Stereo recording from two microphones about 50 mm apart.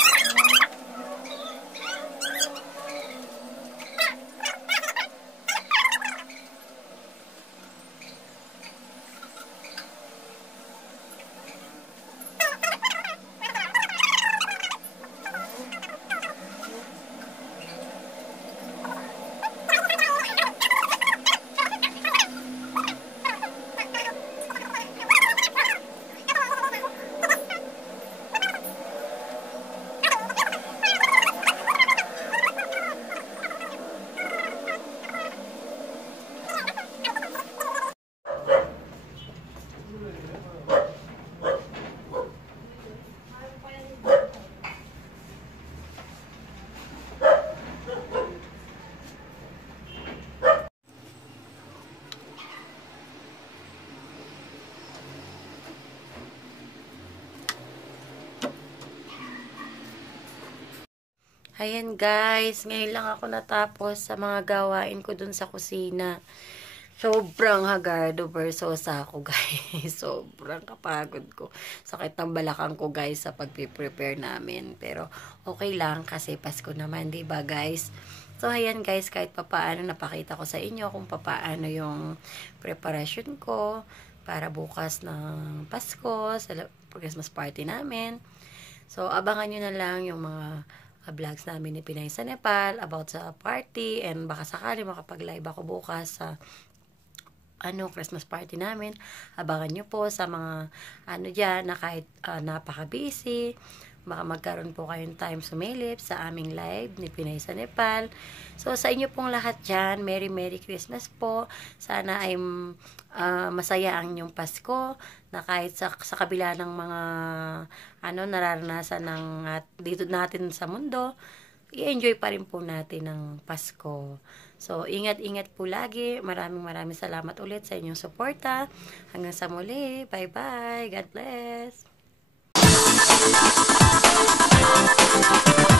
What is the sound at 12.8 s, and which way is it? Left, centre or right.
Cat, centre.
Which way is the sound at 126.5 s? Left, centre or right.
Centre.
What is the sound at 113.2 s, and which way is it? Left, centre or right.
A woman's voice, centre.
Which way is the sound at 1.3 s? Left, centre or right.
Centre.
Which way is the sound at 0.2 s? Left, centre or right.
Centre.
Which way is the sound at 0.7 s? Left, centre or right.
Centre.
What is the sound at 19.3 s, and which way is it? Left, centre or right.
Turkey, centre.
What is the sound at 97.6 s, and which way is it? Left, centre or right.
A woman's voice, centre.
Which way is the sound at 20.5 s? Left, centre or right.
Centre.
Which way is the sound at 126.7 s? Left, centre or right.
Centre.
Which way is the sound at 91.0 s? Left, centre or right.
Centre.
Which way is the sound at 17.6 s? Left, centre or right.
Centre.